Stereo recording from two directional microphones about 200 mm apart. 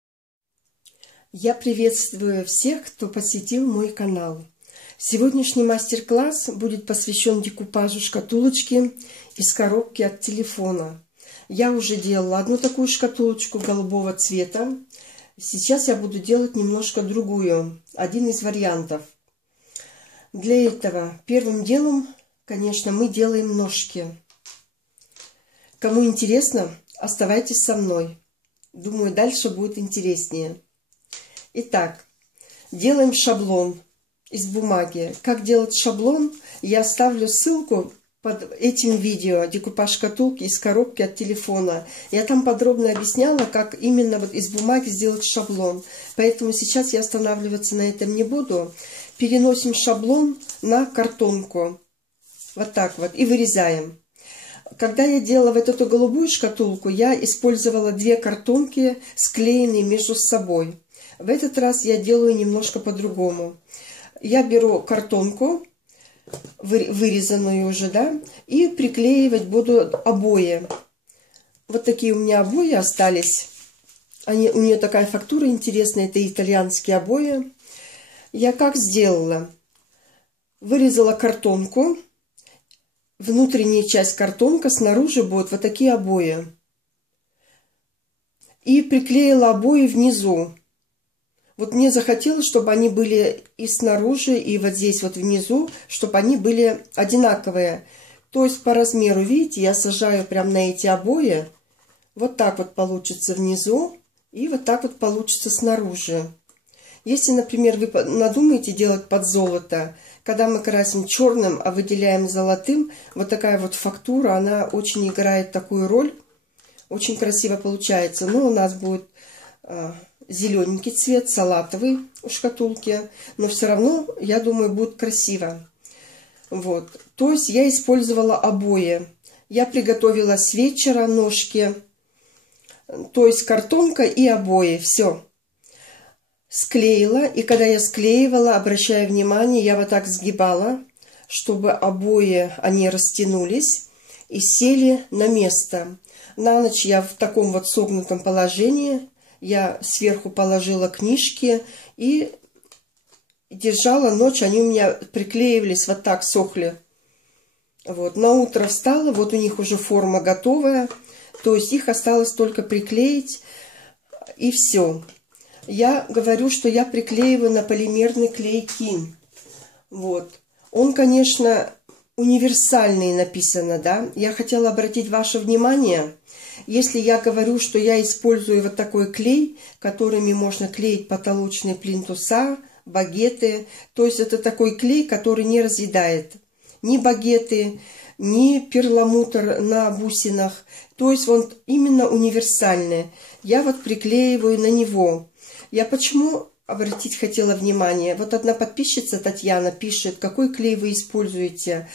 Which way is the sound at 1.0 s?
40° left (ahead or behind).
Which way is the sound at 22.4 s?
40° left (ahead or behind).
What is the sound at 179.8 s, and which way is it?
Speech, 45° left (ahead or behind).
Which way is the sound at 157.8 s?
40° left (ahead or behind).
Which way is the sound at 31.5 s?
45° left (ahead or behind).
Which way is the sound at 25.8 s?
45° left (ahead or behind).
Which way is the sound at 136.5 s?
45° left (ahead or behind).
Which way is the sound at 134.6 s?
45° left (ahead or behind).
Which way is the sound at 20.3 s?
40° left (ahead or behind).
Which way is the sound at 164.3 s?
40° left (ahead or behind).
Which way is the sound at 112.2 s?
40° left (ahead or behind).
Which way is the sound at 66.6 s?
40° left (ahead or behind).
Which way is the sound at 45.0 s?
40° left (ahead or behind).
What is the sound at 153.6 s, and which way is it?
Speech, 40° left (ahead or behind).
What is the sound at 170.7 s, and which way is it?
A woman's voice, 40° left (ahead or behind).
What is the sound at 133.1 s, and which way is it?
Speech, 40° left (ahead or behind).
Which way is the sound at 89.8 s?
40° left (ahead or behind).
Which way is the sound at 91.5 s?
40° left (ahead or behind).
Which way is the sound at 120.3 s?
45° left (ahead or behind).